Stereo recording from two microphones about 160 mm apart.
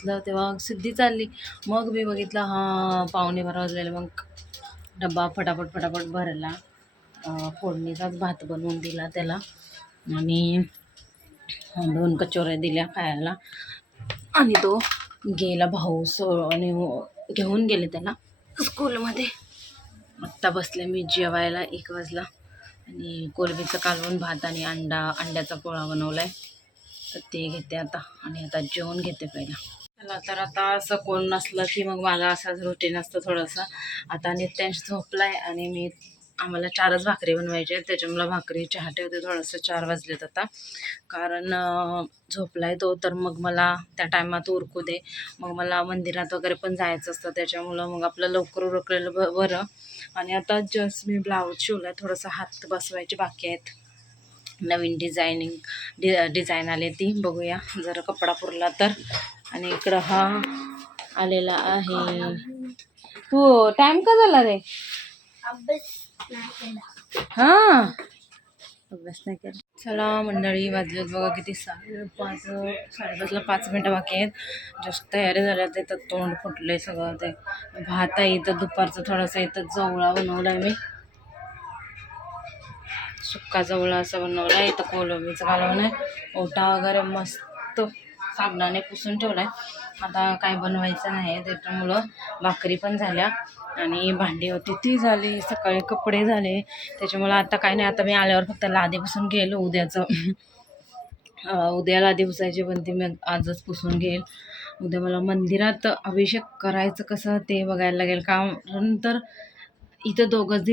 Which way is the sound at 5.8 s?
15° right (ahead or behind).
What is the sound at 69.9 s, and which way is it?
A woman's voice, 5° left (ahead or behind).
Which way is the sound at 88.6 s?
15° left (ahead or behind).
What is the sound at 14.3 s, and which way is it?
Speech, 15° right (ahead or behind).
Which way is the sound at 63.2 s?
10° right (ahead or behind).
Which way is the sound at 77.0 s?
20° right (ahead or behind).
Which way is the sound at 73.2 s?
Centre (ahead or behind).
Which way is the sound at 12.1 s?
5° left (ahead or behind).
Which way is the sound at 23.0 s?
Centre (ahead or behind).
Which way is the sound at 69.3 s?
15° right (ahead or behind).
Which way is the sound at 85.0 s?
20° left (ahead or behind).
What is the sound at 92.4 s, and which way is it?
A woman's voice, 15° left (ahead or behind).